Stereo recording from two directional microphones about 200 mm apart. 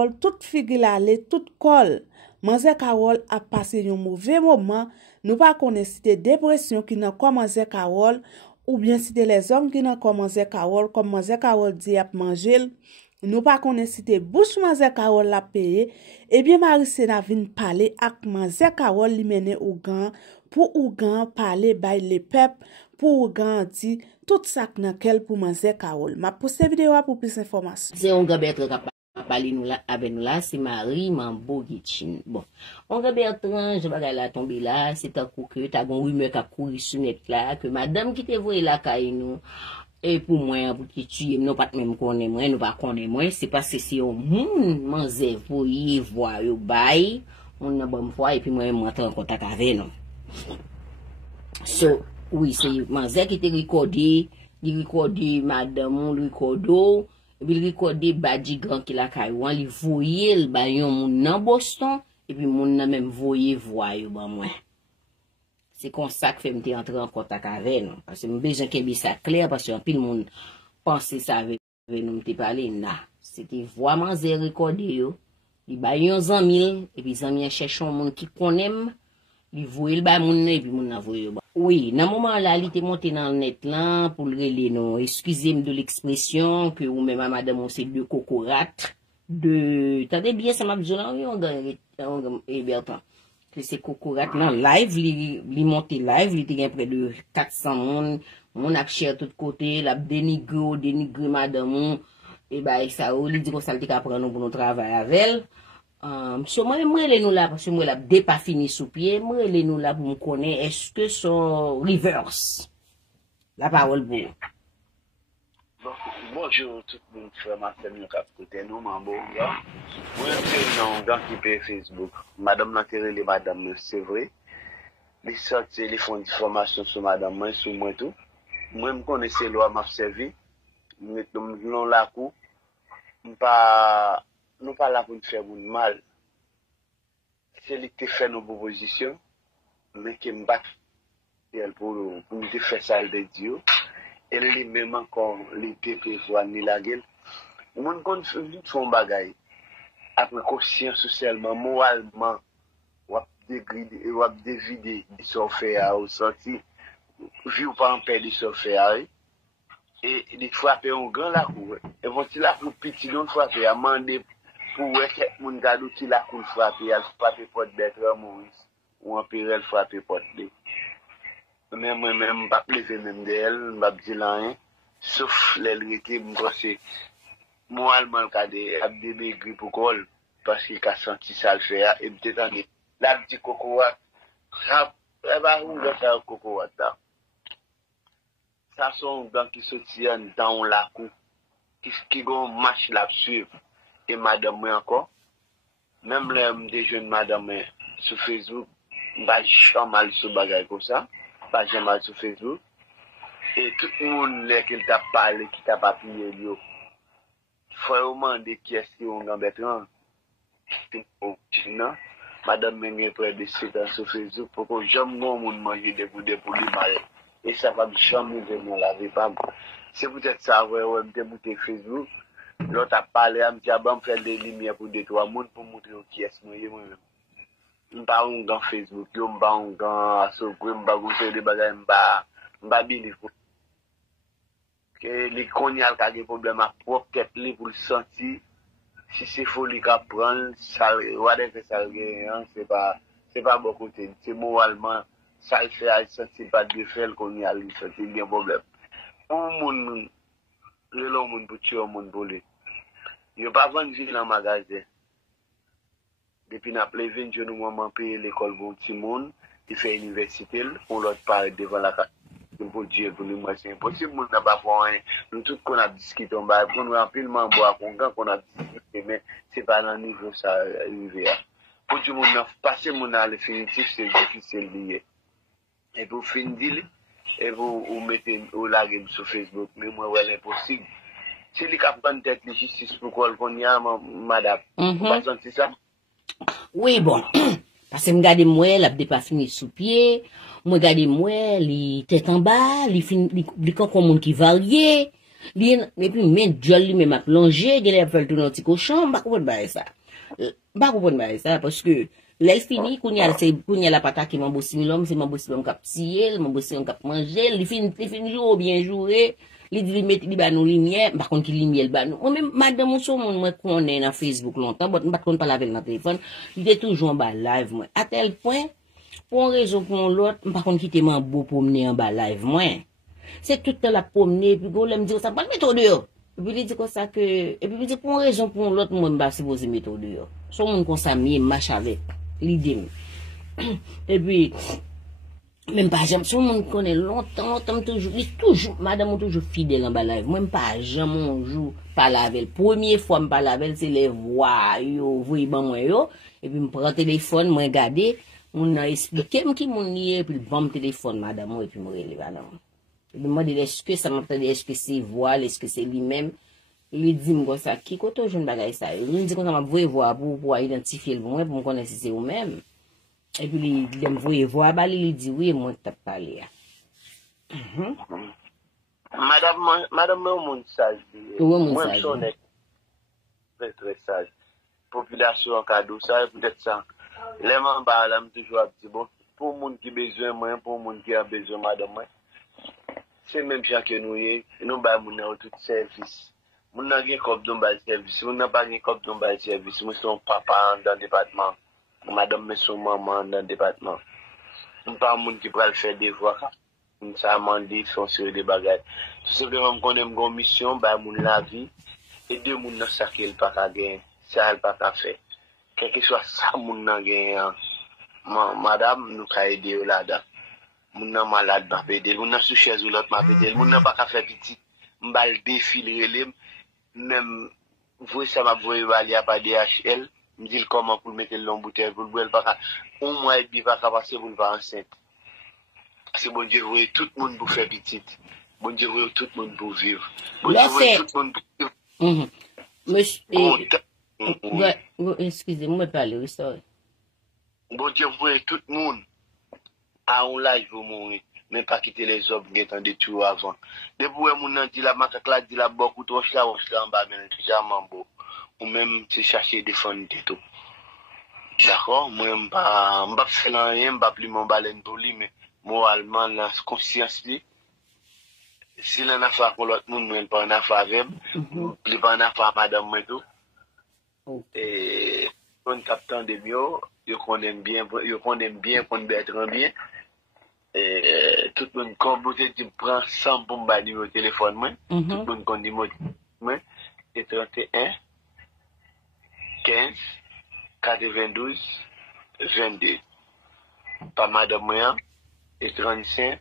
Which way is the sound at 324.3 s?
30° left (ahead or behind).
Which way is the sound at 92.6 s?
30° left (ahead or behind).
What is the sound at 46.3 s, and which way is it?
Speech, 30° left (ahead or behind).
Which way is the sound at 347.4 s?
30° left (ahead or behind).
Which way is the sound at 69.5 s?
30° left (ahead or behind).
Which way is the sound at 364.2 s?
35° left (ahead or behind).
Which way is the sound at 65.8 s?
30° left (ahead or behind).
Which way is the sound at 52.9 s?
30° left (ahead or behind).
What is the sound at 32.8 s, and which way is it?
Speech, 30° left (ahead or behind).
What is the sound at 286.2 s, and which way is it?
Speech, 25° left (ahead or behind).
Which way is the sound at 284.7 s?
25° left (ahead or behind).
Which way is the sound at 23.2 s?
55° right (ahead or behind).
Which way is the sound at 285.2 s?
15° left (ahead or behind).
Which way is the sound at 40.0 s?
30° left (ahead or behind).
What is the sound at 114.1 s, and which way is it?
Speech, centre (ahead or behind).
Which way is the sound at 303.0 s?
30° left (ahead or behind).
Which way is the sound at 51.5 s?
30° left (ahead or behind).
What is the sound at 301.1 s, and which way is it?
Speech, 30° left (ahead or behind).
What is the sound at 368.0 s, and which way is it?
A man's voice, 15° left (ahead or behind).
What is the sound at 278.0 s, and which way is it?
A man's voice, 15° left (ahead or behind).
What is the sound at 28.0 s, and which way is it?
Speech, 25° left (ahead or behind).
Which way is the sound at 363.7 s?
15° left (ahead or behind).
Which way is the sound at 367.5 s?
30° left (ahead or behind).